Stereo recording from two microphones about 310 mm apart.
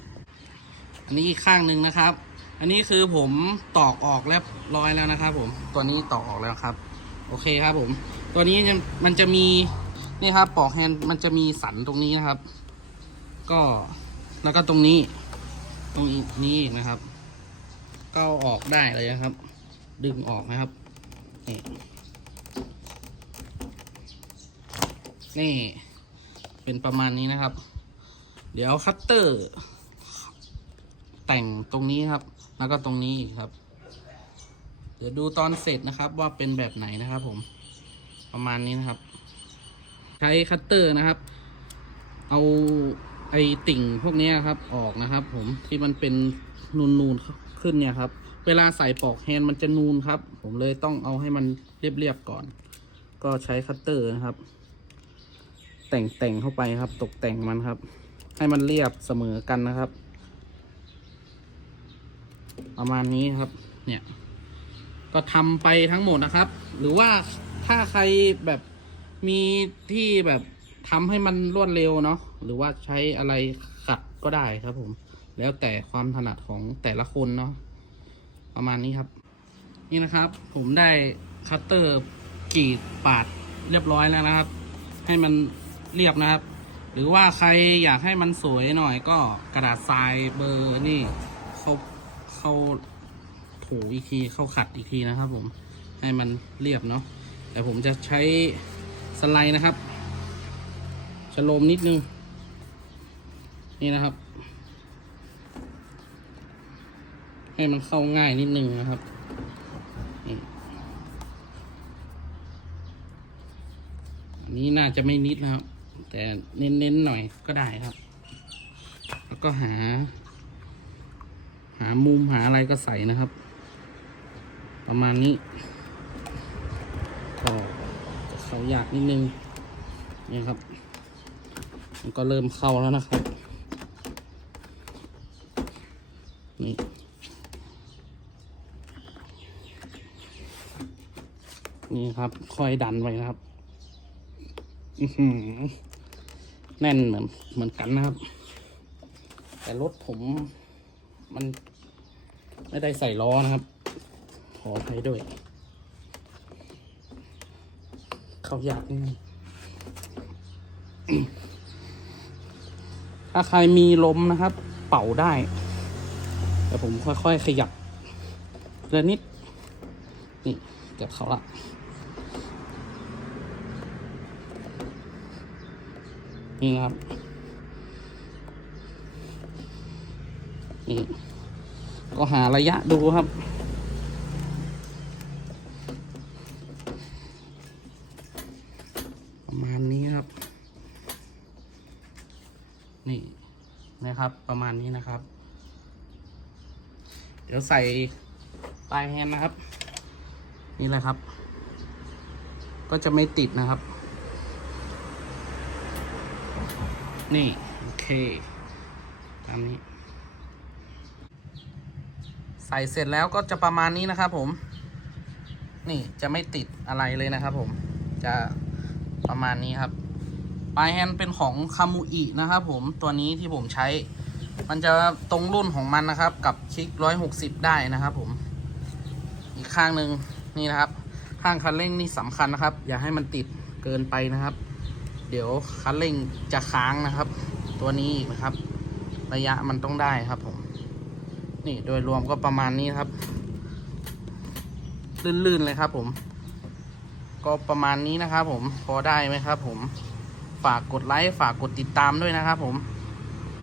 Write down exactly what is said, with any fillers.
อันนี้อีกข้างหนึ่งนะครับอันนี้คือผมตอกออกแล้วร้อยแล้วนะครับผมตัวนี้ตอกออกแล้วครับโอเคครับผมตัวนี้มันจะมีนี่ครับปลอกแฮนด์มันจะมีสันตรงนี้นะครับก็แล้วก็ตรงนี้ตรงนี้อีกนะครับก็ออกได้เลยนะครับดึงออกนะครับนี่นี่เป็นประมาณนี้นะครับเดี๋ยวคัตเตอร์แต่งตรงนี้ครับแล้วก็ตรงนี้อีกครับเดี๋ยวดูตอนเสร็จนะครับว่าเป็นแบบไหนนะครับผมประมาณนี้นะครับใช้คัตเตอร์นะครับเอาไอติ่งพวกนี้ครับออกนะครับผมที่มันเป็นนูนๆขึ้นเนี่ยครับเวลาใส่ปลอกแฮนด์มันจะนูนครับผมเลยต้องเอาให้มันเรียบๆก่อนก็ใช้คัตเตอร์นะครับแต่งแต่งเข้าไปครับตกแต่งมันครับให้มันเรียบเสมอกันนะครับประมาณนี้ครับเนี่ยก็ทำไปทั้งหมดนะครับหรือว่าถ้าใครแบบมีที่แบบทำให้มันรวดเร็วเนาะหรือว่าใช้อะไรขัดก็ได้ครับผมแล้วแต่ความถนัดของแต่ละคนเนาะประมาณนี้ครับนี่นะครับผมได้คัตเตอร์กรีดปาดเรียบร้อยแล้วนะครับให้มันเรียบนะครับหรือว่าใครอยากให้มันสวยหน่อยก็กระดาษทรายเบอร์นี่เขาเขาถูอีกทีเข้าขัดอีกทีนะครับผมให้มันเรียบเนาะแต่ผมจะใช้สไลด์นะครับชโลมนิดนึงนี่นะครับให้มันเข้าง่ายนิดนึงนะครับอันนี้น่าจะไม่นิดนะครับแต่เน้นๆหน่อยก็ได้ครับแล้วก็หาหามุมหาอะไรก็ใส่นะครับประมาณนี้ก็จะเข้ายากนิดนึงนี่ครับมันก็เริ่มเข้าแล้วนะครับนี่นี่ครับค่อยดันไว้นะครับแน่นเหมือนเหมือนกันนะครับแต่รถผมมันไม่ได้ใส่ล้อนะครับขออภัยด้วยเข้ายากนี่ถ้าใครมีลมนะครับเป่าได้แต่ผมค่อยๆขยับเรื่อยนิดนี่เก็บเขาละนี่ครับนี่ก็หาระยะดูครับประมาณนี้ครับนี่นะครับประมาณนี้นะครับเดี๋ยวใส่ปลายแฮนด์นะครับนี่แหละครับก็จะไม่ติดนะครับนี่โอเคตามนี้ใส่เสร็จแล้วก็จะประมาณนี้นะครับผมนี่จะไม่ติดอะไรเลยนะครับผมจะประมาณนี้ครับปลายแฮนด์เป็นของคามูอินะครับผมตัวนี้ที่ผมใช้มันจะตรงรุ่นของมันนะครับกับคลิกร้อยหกสิบได้นะครับผมอีกข้างหนึ่งนี่นะครับข้างคันเร่งนี่สำคัญนะครับอย่าให้มันติดเกินไปนะครับเดี๋ยวคันเร่งจะค้างนะครับตัวนี้อีกนะครับระยะมันต้องได้ครับผมนี่โดยรวมก็ประมาณนี้ครับลื่นๆเลยครับผมก็ประมาณนี้นะครับผมพอได้ไหมครับผมฝากกดไลค์ฝากกดติดตามด้วยนะครับผม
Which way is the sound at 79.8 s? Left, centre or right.
Right.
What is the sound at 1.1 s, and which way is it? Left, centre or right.
A man's voice, right.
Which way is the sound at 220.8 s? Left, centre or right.
Centre.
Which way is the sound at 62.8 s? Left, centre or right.
Centre.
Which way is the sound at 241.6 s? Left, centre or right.
Centre.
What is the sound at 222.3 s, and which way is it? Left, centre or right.
Speech, right.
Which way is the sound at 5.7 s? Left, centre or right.
Centre.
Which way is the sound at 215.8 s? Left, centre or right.
Centre.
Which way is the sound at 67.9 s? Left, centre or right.
Centre.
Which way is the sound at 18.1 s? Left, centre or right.
Right.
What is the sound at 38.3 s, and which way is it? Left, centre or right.
Speech, centre.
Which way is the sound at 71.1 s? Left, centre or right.
Centre.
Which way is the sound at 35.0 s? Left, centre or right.
Centre.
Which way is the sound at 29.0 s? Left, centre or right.
Right.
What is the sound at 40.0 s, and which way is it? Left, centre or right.
Speech, centre.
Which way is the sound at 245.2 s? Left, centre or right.
Centre.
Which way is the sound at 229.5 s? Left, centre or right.
Centre.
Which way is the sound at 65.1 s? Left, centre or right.
Right.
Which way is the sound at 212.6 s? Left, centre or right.
Centre.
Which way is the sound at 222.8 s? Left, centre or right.
Centre.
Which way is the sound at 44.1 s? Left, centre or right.
Centre.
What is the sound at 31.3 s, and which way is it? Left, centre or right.
Speech, centre.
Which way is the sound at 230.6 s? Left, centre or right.
Centre.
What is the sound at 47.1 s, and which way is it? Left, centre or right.
A man's voice, centre.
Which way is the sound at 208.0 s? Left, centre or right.
Right.